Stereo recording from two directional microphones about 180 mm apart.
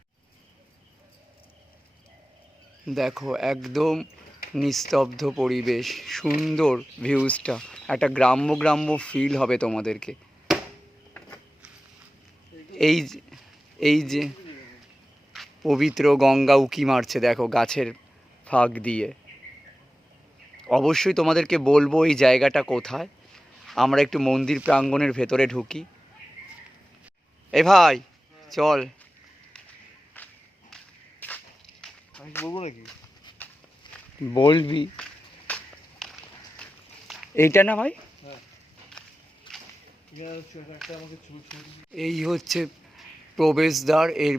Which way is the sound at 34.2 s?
25° left (ahead or behind).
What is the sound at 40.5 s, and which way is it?
Speech, 35° left (ahead or behind).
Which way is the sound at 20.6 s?
5° left (ahead or behind).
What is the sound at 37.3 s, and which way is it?
Speech, 15° left (ahead or behind).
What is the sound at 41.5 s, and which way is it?
Speech, centre (ahead or behind).